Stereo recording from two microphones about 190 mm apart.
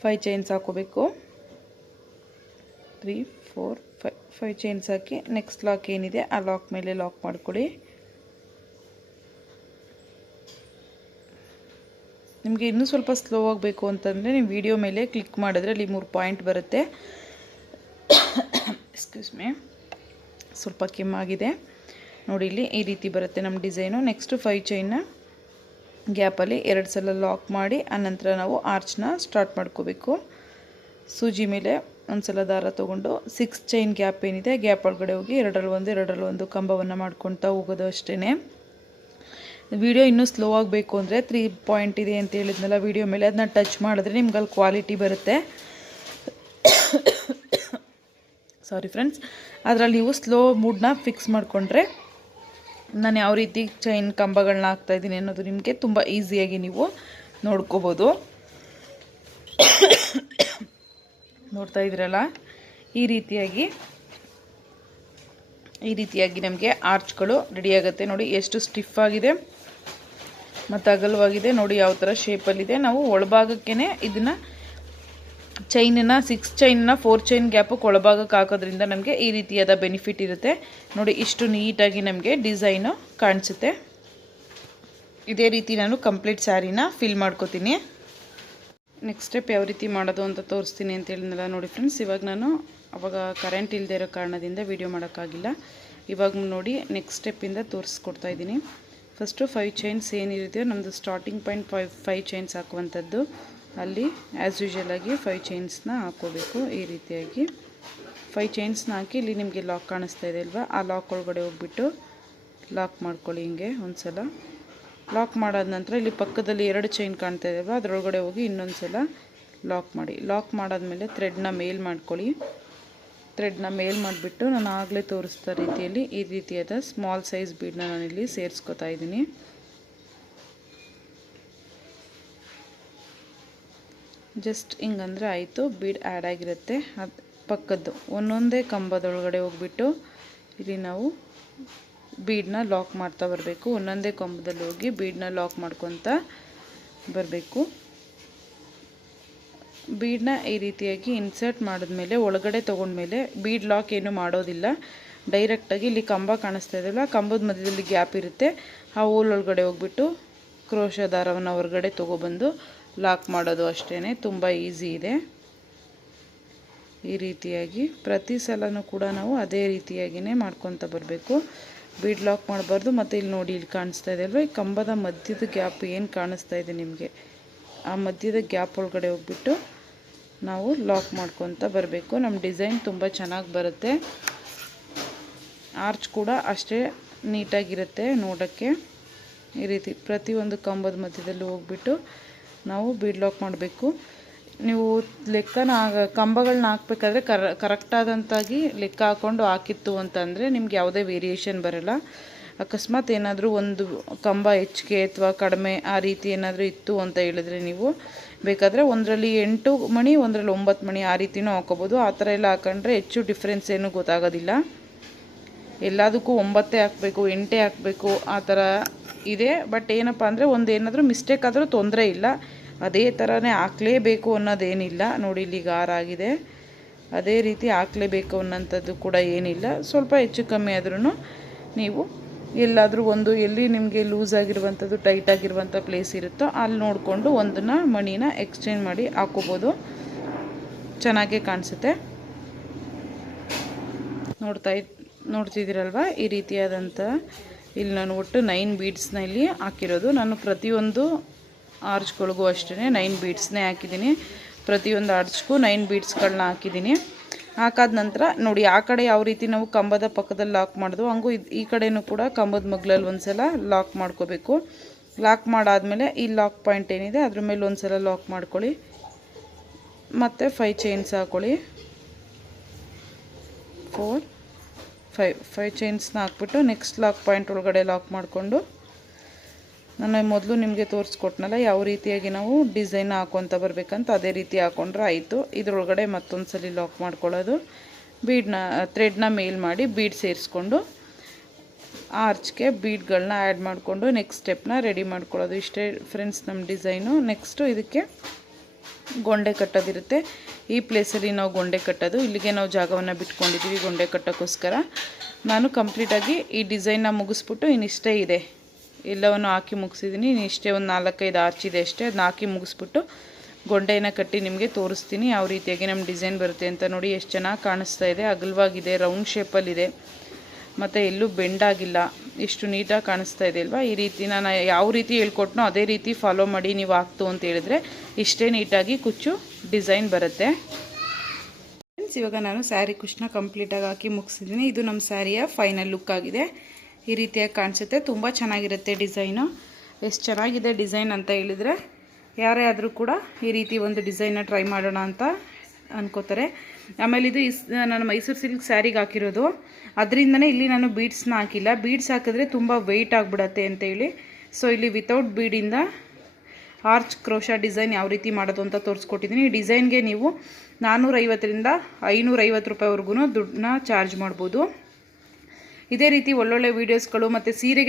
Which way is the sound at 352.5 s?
5° left (ahead or behind).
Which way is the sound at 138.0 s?
Centre (ahead or behind).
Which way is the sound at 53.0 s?
Centre (ahead or behind).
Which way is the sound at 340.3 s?
15° left (ahead or behind).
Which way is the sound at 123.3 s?
5° right (ahead or behind).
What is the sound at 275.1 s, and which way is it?
A woman's voice, centre (ahead or behind).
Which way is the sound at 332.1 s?
10° right (ahead or behind).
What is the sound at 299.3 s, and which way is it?
Speech, centre (ahead or behind).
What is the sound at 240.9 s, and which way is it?
Speech, centre (ahead or behind).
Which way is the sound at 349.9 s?
15° right (ahead or behind).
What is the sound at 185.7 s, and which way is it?
A woman's voice, centre (ahead or behind).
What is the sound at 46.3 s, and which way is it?
Cough, 10° right (ahead or behind).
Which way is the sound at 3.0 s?
5° right (ahead or behind).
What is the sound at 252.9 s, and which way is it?
A woman's voice, centre (ahead or behind).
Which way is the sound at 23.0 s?
Centre (ahead or behind).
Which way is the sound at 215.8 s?
Centre (ahead or behind).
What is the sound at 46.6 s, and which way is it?
Cough, 20° right (ahead or behind).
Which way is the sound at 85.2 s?
5° left (ahead or behind).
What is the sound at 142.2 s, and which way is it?
Speech, centre (ahead or behind).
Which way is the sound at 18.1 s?
20° left (ahead or behind).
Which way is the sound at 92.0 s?
5° left (ahead or behind).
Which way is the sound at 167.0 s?
Centre (ahead or behind).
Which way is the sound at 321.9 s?
5° left (ahead or behind).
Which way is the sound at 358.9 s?
15° right (ahead or behind).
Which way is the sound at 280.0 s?
Centre (ahead or behind).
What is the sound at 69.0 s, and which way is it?
Speech, 5° left (ahead or behind).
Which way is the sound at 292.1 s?
Centre (ahead or behind).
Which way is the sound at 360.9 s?
Centre (ahead or behind).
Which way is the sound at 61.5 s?
5° left (ahead or behind).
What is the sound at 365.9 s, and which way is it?
A woman's voice, 15° right (ahead or behind).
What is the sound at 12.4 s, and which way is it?
Speech, centre (ahead or behind).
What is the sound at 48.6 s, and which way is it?
A woman's voice, centre (ahead or behind).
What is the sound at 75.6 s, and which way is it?
Speech, 5° left (ahead or behind).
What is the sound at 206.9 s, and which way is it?
Speech, centre (ahead or behind).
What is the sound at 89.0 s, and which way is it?
Speech, 5° left (ahead or behind).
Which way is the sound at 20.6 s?
Centre (ahead or behind).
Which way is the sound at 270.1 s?
Centre (ahead or behind).